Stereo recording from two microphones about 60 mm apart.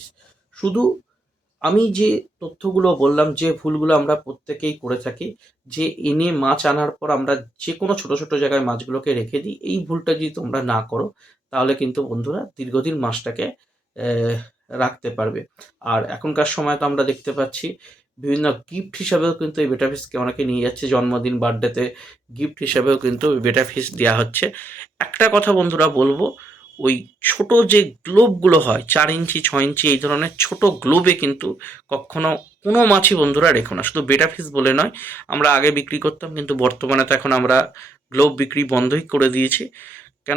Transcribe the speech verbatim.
শুধু আমি যে তথ্যগুলো বললাম, যে ভুলগুলো আমরা প্রত্যেকেই করে থাকি, যে এনে মাছ আনার পর আমরা যে কোনো ছোটো ছোটো জায়গায় মাছগুলোকে রেখে দিই, এই ভুলটা যদি তোমরা না করো তাহলে কিন্তু বন্ধুরা দীর্ঘদিন মাছটাকে রাখতে পারবে। আর এখনকার সময় তো আমরা দেখতে পাচ্ছি বিভিন্ন গিফট হিসাবেও কিন্তু এই বেটা ফিশকে অনেকে নিয়ে যাচ্ছে, জন্মদিন বার্থডেতে গিফট হিসাবেও কিন্তু বেটা ফিশ দেওয়া হচ্ছে। একটা কথা বন্ধুরা বলবো, ওই ছোট যে গ্লোবগুলো হয় চার ইঞ্চি ছ ইঞ্চি এই ধরনের ছোট গ্লোবে কিন্তু কখনো কোনো মাছই বন্ধুরা রেখো না। শুধু বেটা ফিশ বলে নয়, আমরা আগে বিক্রি করতাম কিন্তু বর্তমানে তো এখন আমরা গ্লোব বিক্রি বন্ধই করে দিয়েছি। কেন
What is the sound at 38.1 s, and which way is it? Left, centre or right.
Speech, left.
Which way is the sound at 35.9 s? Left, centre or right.
Left.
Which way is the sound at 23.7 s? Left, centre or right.
Left.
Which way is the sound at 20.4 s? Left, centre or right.
Centre.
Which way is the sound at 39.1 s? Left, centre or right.
Left.